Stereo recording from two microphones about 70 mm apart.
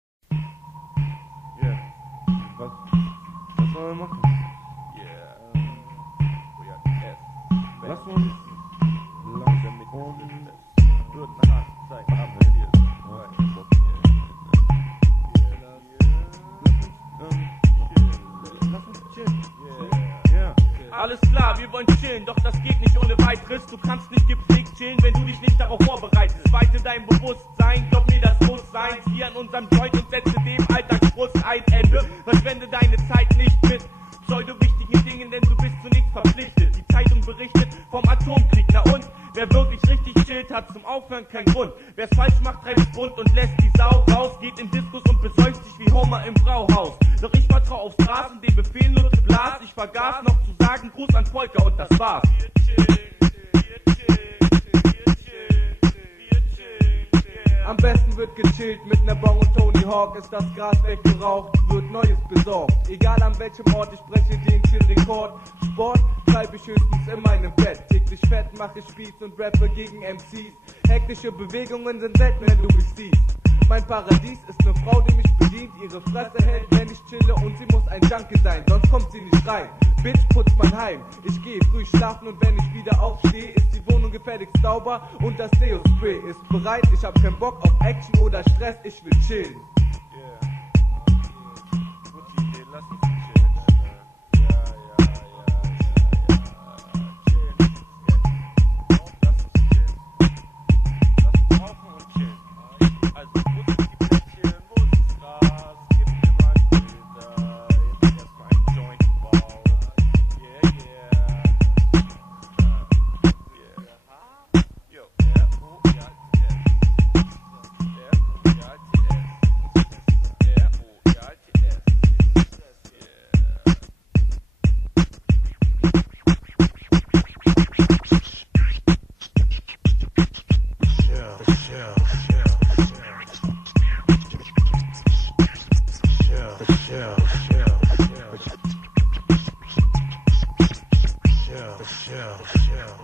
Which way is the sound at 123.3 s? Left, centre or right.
Right.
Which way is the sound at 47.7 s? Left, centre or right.
Right.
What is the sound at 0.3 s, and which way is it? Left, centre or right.
Music, right.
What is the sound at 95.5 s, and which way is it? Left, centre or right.
Music, right.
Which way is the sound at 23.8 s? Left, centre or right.
Right.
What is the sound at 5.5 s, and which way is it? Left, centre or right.
Music, right.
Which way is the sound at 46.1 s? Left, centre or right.
Right.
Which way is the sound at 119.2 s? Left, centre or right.
Right.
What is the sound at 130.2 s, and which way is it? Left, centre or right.
Music, right.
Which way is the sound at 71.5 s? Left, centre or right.
Right.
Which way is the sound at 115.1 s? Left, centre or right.
Right.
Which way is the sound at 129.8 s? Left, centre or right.
Right.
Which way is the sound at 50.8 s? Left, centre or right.
Right.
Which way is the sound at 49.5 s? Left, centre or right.
Right.